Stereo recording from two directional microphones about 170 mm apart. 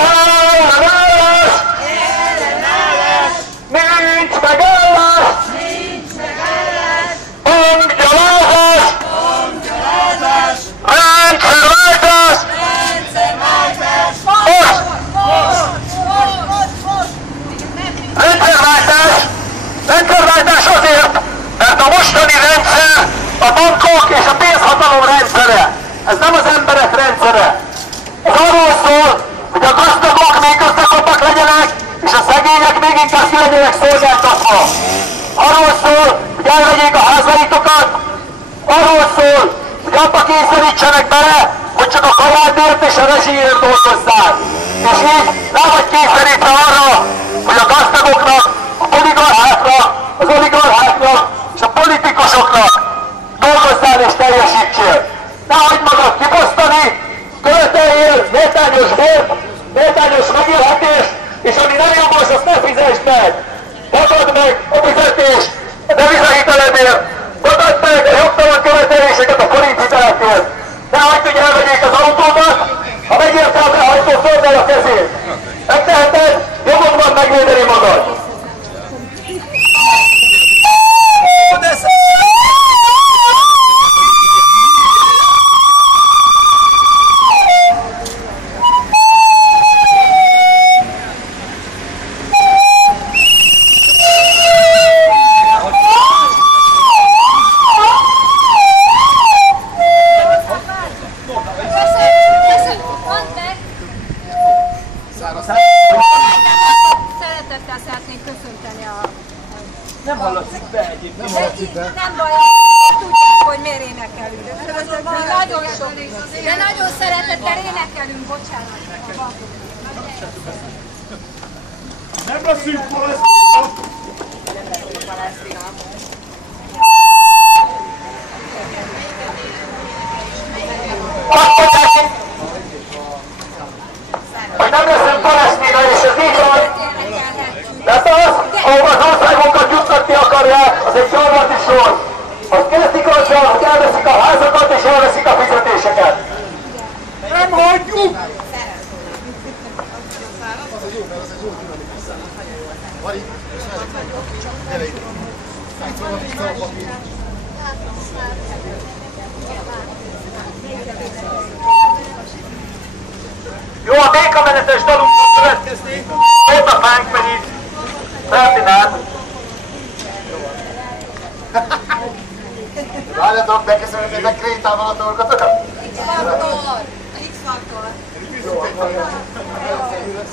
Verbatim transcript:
Nincs megállás! Nincs megállás! Hanggyalázás! Hanggyalázás! Rendszerváltás! Rendszerváltás! Most! Rendszerváltás! Rendszerváltás azért, mert a mostani rendszer a bankok és a pénzhatalom rendszere. Ez nem az emberek rendszere. Ez arról szól, hogy a gazdagok még gazdagabbak legyenek, és a szegények még inkább ki legyenek szolgáltatva. Arról szól, hogy elvegyék a házaitokat. Arról szól, hogy abba kényszerítsenek bele, hogy csak a kajátért és a rezsiért dolgozzák. És így rá vagy kényszerítve arra, hogy a gazdagoknak, a oligarcháknak, az oligarcháknak és a politikusoknak dolgozzál és teljesítsél. Ne hagyd magad kifosztani, követeljél méltányos bért, méltányos megélhetést, és ami nem jogos, azt ne fizesd meg. Tagad meg a fizetést a devizahiteledért, tagad meg a jogtalan követeléseket a forinthitelekért. Ne hagyd, hogy elvegyék az autódat, ha megérte a behajtó földel a kezét. Megteheted, jogod van megvédeni magad. Szeretettel szeretnénk köszönteni a... Nem hallatszik be egyébként. Nem hallatszik be. Nem baj, tudják, hogy miért énekelünk. Nagyon sok. De nagyon szeretettel énekelünk, bocsánat. Nem leszünk palesztinok! Nem leszünk palesztinok. Hogy nem leszünk palesztina, és ez így van. De az, ahol az országunkat juttatni akarják, az egy gyarmati sor. Az kezdik azzal, hogy elveszik a házakat és elveszik a fizetéseket. Nem hagyjuk! Jó, a békamenetes dalunk következik, ott a fánk pedig Ferdinand. Várjatok, beköszönhetek Krétával a dolgotokat? X-faktor! X-faktor!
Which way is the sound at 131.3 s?
5° right (ahead or behind).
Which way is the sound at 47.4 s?
Centre (ahead or behind).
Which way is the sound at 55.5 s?
10° left (ahead or behind).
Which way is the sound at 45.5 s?
Centre (ahead or behind).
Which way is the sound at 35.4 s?
10° right (ahead or behind).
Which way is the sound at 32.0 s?
5° right (ahead or behind).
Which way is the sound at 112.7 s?
5° left (ahead or behind).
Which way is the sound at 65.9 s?
Centre (ahead or behind).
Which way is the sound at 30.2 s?
5° right (ahead or behind).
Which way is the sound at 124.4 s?
45° right (ahead or behind).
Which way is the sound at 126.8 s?
10° left (ahead or behind).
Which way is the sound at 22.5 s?
Centre (ahead or behind).